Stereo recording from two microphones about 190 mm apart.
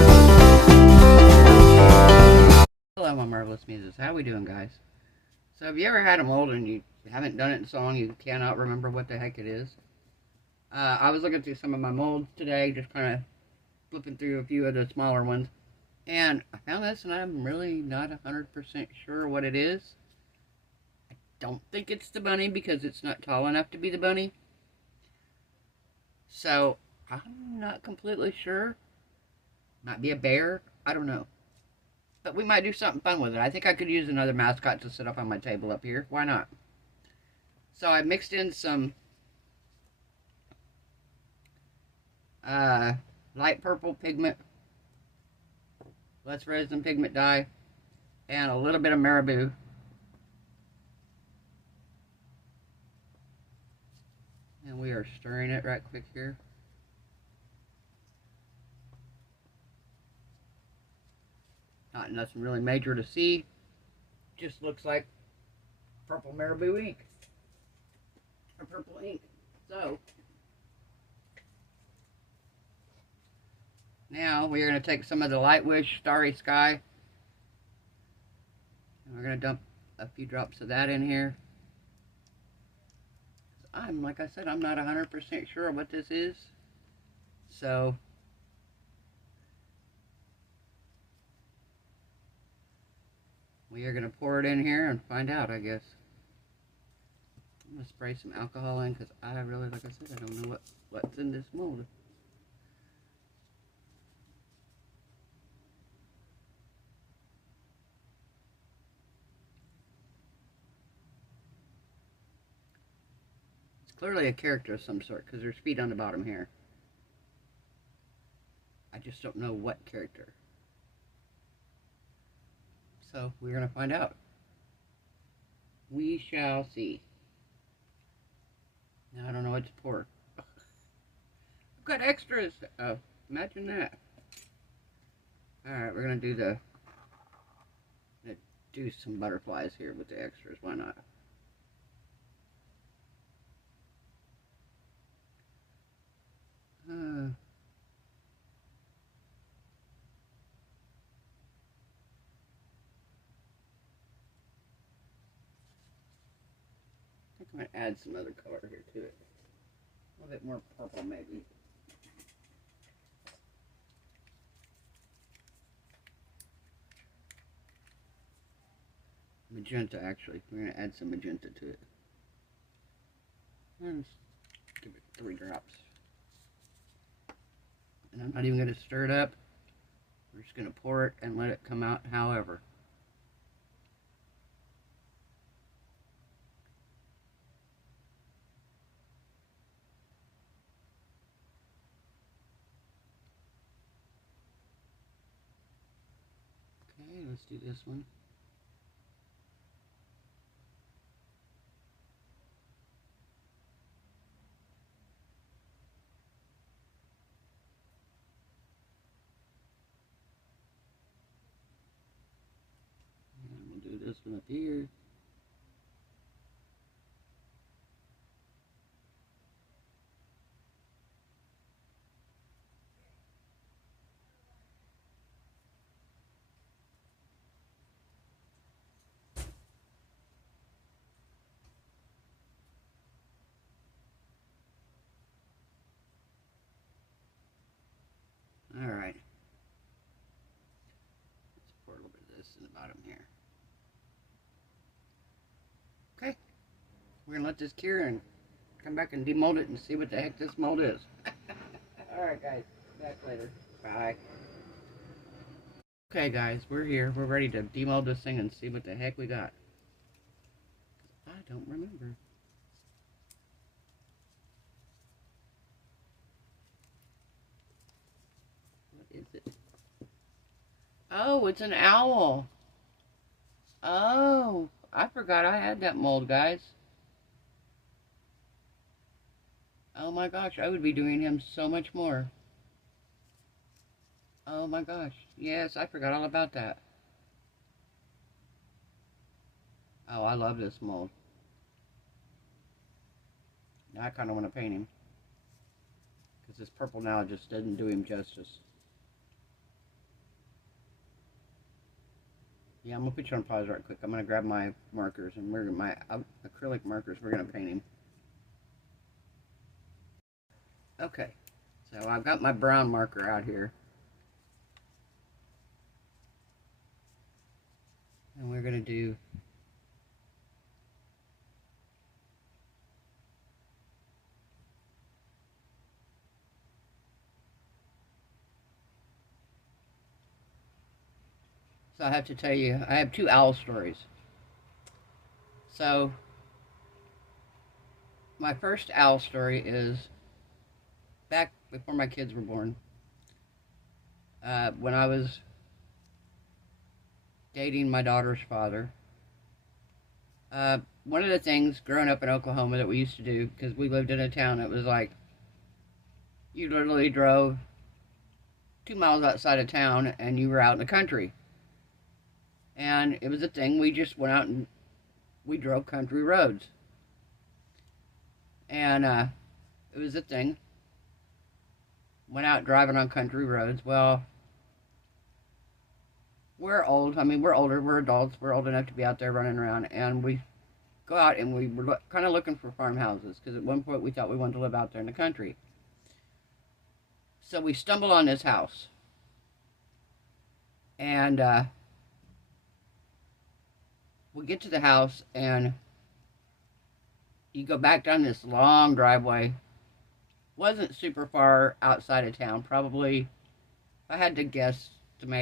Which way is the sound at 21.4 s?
60° right (ahead or behind).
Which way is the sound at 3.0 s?
50° right (ahead or behind).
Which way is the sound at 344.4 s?
55° left (ahead or behind).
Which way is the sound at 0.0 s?
Centre (ahead or behind).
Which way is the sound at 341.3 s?
55° left (ahead or behind).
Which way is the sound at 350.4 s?
55° left (ahead or behind).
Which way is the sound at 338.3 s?
55° left (ahead or behind).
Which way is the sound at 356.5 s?
55° left (ahead or behind).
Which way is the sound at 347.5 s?
55° left (ahead or behind).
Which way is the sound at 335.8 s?
50° left (ahead or behind).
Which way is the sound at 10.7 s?
60° right (ahead or behind).